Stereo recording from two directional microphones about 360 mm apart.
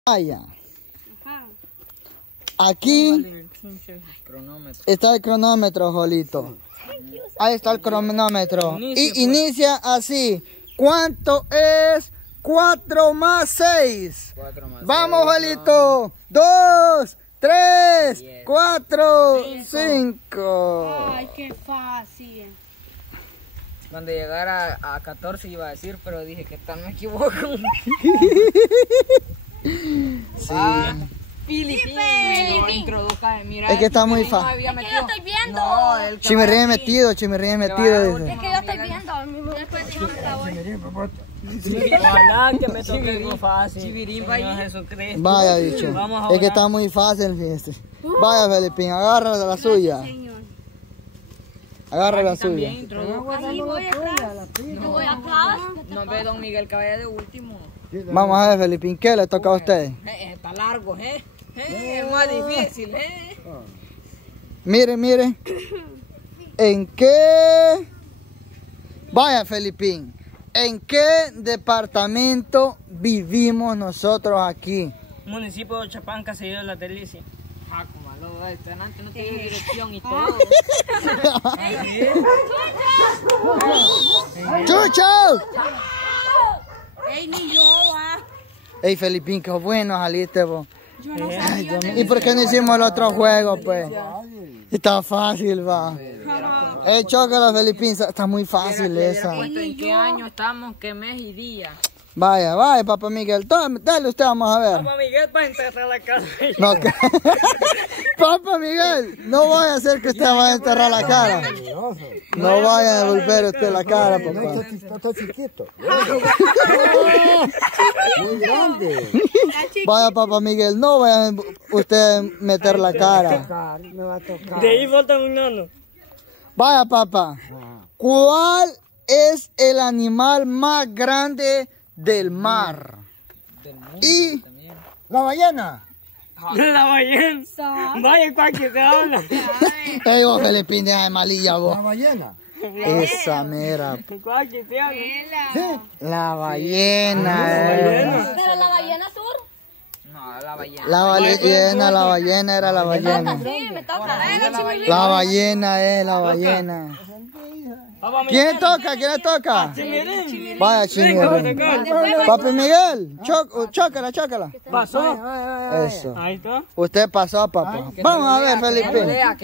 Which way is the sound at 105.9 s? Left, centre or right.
Left.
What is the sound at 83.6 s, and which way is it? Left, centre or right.
Speech, centre.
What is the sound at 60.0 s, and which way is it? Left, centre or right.
Speech, centre.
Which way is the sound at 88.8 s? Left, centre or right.
Centre.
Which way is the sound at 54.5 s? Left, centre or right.
Left.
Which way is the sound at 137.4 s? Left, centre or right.
Centre.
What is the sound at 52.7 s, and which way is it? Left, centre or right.
Speech, centre.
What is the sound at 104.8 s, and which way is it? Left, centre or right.
A man's voice, left.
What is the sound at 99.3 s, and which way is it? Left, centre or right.
Speech, right.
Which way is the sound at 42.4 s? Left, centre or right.
Centre.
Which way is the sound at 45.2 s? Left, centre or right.
Centre.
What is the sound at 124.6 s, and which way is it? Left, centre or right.
Speech, left.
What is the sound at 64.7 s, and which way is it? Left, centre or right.
Speech, centre.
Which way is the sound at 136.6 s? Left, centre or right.
Left.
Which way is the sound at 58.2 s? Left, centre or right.
Centre.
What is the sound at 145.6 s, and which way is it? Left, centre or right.
Speech, centre.